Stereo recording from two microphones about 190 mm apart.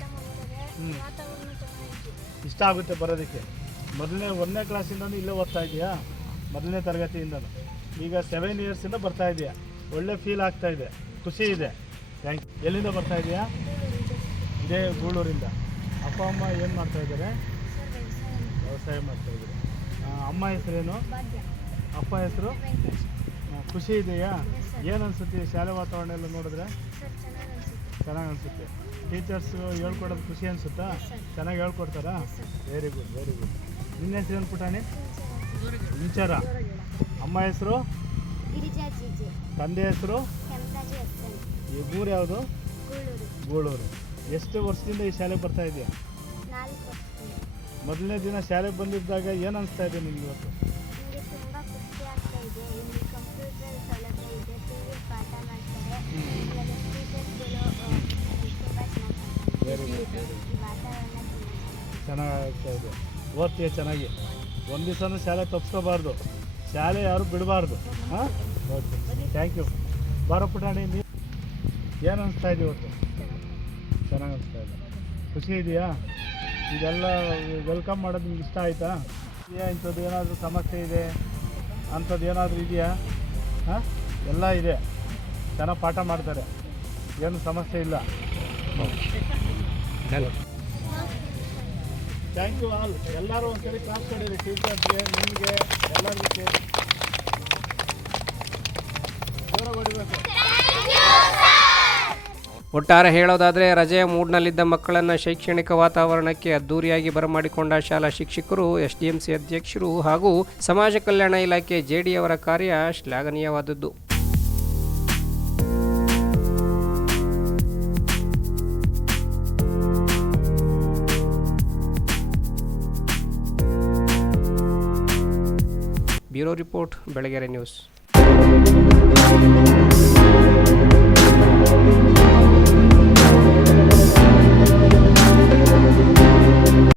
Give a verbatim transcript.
ಇಷ್ಟ ಆಗುತ್ತೆ ಬರೋದಕ್ಕೆ. ಮೊದಲನೇ ಒಂದನೇ ಕ್ಲಾಸಿಂದನೂ ಇಲ್ಲೇ ಓದ್ತಾ ಇದೆಯಾ, ಮೊದಲನೇ ತರಗತಿಯಿಂದನೂ. ಈಗ ಸೆವೆನ್ ಇಯರ್ಸಿಂದ ಬರ್ತಾ ಇದೆಯಾ, ಒಳ್ಳೆ ಫೀಲ್ ಆಗ್ತಾ ಇದೆ, ಖುಷಿ ಇದೆ. Thank you. ಎಲ್ಲಿಂದ ಬರ್ತಾ ಇದೆಯಾ? ಇದೇ ಗೂಳೂರಿಂದ. ಅಪ್ಪ ಅಮ್ಮ ಏನು ಮಾಡ್ತಾ ಇದ್ದಾರೆ? ವ್ಯವಸಾಯ ಮಾಡ್ತಾ ಇದ್ದಾರೆ. ಅಮ್ಮ ಹೆಸರೇನು? ಅಪ್ಪ ಹೆಸರು? ಖುಷಿ ಇದೆಯಾ? ಏನು ಅನಿಸುತ್ತೆ ಶಾಲೆ ವಾತಾವರಣ ಎಲ್ಲ ನೋಡಿದ್ರೆ? ಚೆನ್ನಾಗಿ ಅನಿಸುತ್ತೆ. ಟೀಚರ್ಸು ಹೇಳ್ಕೊಡೋದು ಖುಷಿ ಅನಿಸುತ್ತಾ? ಚೆನ್ನಾಗಿ ಹೇಳ್ಕೊಡ್ತಾರಾ? Very good very good. ನಿನ್ನ ಹೆಸರು ಏನು ಪುಟಾಣಿ? ಇಂಚರ. ಅಮ್ಮ ಹೆಸರು? ತಂದೆ ಹೆಸರು? ಈ ಊರು ಯಾವುದು? ಗೂಳೂರು. ಎಷ್ಟು ವರ್ಷದಿಂದ ಈ ಶಾಲೆಗೆ ಬರ್ತಾ ಇದೆಯಾ? ಮೊದಲನೇ ದಿನ ಶಾಲೆಗೆ ಬಂದಿದ್ದಾಗ ಏನು ಅನಿಸ್ತಾ ಇದೆ ನಿಮ್ಗೆ ಇವತ್ತು? ಚೆನ್ನಾಗಾಗ್ತಾ ಇದೆ. ಓದ್ತೀಯ ಚೆನ್ನಾಗಿ. ಒಂದು ದಿವಸನೂ ಶಾಲೆ ತಪ್ಪಿಸ್ಕೋಬಾರ್ದು, ಶಾಲೆ ಯಾರು ಬಿಡಬಾರ್ದು. ಹಾಂ ಓಕೆ, ಥ್ಯಾಂಕ್ ಯು. ಬಾರೋ ಪುಟಾಣಿ, ನೀವು ಏನು ಅನಿಸ್ತಾ ಇದೆ ಇವತ್ತು? ಚೆನ್ನಾಗಿ ಅನಿಸ್ತಾ ಇದೆ, ಖುಷಿ ಇದೆಯಾ? ಇದೆಲ್ಲ ವೆಲ್ಕಮ್ ಮಾಡೋದು ನಿಮ್ಗೆ ಇಷ್ಟ ಆಯಿತಾ? ಇಂಥದ್ದು ಏನಾದರೂ ಸಮಸ್ಯೆ ಇದೆ ಅಂಥದ್ದು ಏನಾದರೂ ಇದೆಯಾ? ಹಾಂ, ಎಲ್ಲ ಇದೆ. ಚೆನ್ನಾಗಿ ಪಾಠ ಮಾಡ್ತಾರೆ, ಏನು ಸಮಸ್ಯೆ ಇಲ್ಲ. Thank you all. ಎಲ್ಲರೂ ಒಂದ್ಸರಿ ಕ್ಲಾಸ್ ಕೊಡಿರಿ ಟೀಚರ್ಸ್ಗೆ, ನಿಮಗೆ ಎಲ್ಲರಿಗೂ ಹೊಡಿಬೇಕು. ಒಟ್ಟಾರೆ ಹೇಳೋದಾದರೆ ರಜೆಯ ಮೂಡ್ನಲ್ಲಿದ್ದ ಮಕ್ಕಳನ್ನು ಶೈಕ್ಷಣಿಕ ವಾತಾವರಣಕ್ಕೆ ಅದ್ದೂರಿಯಾಗಿ ಬರಮಾಡಿಕೊಂಡ ಶಾಲಾ ಶಿಕ್ಷಕರು, ಎಸ್ ಡಿ ಎಂ ಸಿ ಅಧ್ಯಕ್ಷರು ಹಾಗೂ ಸಮಾಜ ಕಲ್ಯಾಣ ಇಲಾಖೆ ಜೆ ಡಿ ಅವರ ಕಾರ್ಯ ಶ್ಲಾಘನೀಯವಾದದ್ದು. Bureau report, Belagere news.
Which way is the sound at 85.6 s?
15° right (ahead or behind).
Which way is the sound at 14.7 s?
15° right (ahead or behind).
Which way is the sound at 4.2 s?
15° right (ahead or behind).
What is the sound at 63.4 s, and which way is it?
Speech, 15° right (ahead or behind).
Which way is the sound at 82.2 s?
15° right (ahead or behind).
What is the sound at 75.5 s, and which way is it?
Speech, 15° right (ahead or behind).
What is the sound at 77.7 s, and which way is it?
Speech, 15° right (ahead or behind).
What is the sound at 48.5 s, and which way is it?
Speech, 15° right (ahead or behind).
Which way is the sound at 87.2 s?
15° right (ahead or behind).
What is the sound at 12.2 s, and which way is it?
Speech, 10° right (ahead or behind).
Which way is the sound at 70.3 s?
15° right (ahead or behind).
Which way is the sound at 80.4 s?
15° right (ahead or behind).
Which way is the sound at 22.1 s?
25° right (ahead or behind).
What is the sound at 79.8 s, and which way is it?
Speech, centre (ahead or behind).